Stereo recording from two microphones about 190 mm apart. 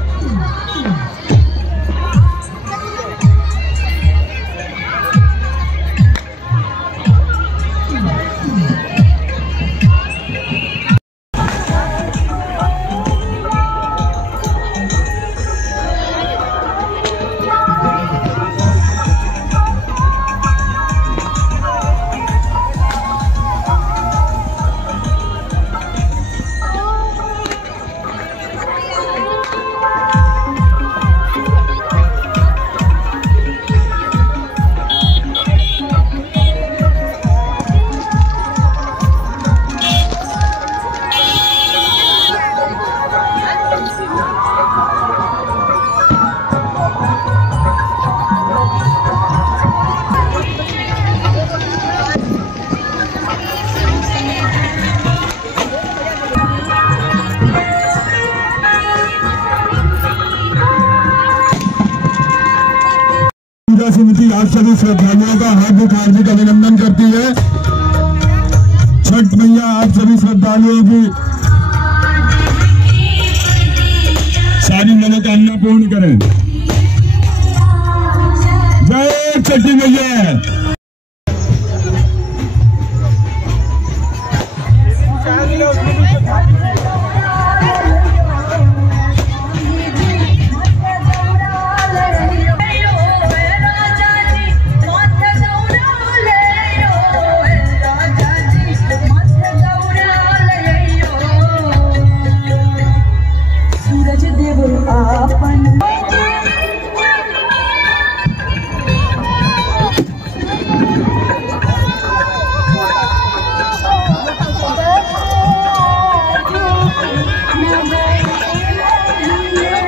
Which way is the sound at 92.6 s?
60° right (ahead or behind).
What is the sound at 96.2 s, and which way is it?
Music, 55° right (ahead or behind).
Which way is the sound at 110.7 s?
55° left (ahead or behind).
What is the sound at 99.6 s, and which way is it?
Music, 60° right (ahead or behind).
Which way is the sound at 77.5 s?
15° right (ahead or behind).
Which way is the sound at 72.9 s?
30° right (ahead or behind).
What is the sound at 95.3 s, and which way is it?
Music, 40° right (ahead or behind).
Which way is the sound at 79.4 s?
60° right (ahead or behind).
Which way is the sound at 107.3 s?
60° left (ahead or behind).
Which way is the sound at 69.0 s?
40° left (ahead or behind).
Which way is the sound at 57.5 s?
45° right (ahead or behind).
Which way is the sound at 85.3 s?
30° left (ahead or behind).